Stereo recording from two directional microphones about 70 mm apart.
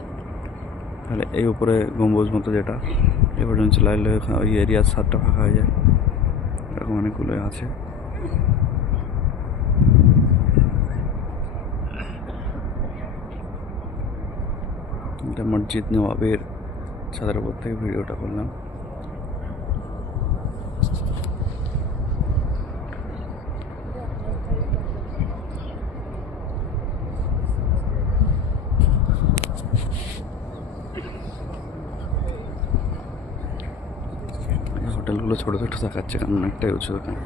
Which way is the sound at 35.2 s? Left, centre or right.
Centre.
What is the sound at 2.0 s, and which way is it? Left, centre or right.
Speech, centre.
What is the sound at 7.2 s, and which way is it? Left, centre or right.
Speech, centre.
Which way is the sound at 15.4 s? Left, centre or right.
Centre.